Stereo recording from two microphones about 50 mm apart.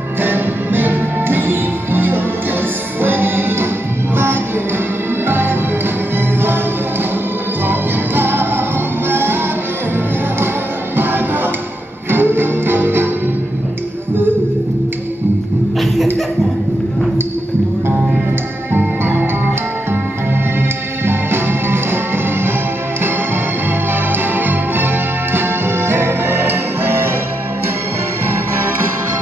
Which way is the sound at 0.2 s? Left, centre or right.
Right.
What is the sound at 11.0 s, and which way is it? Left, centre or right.
Music, right.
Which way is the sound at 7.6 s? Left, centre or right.
Right.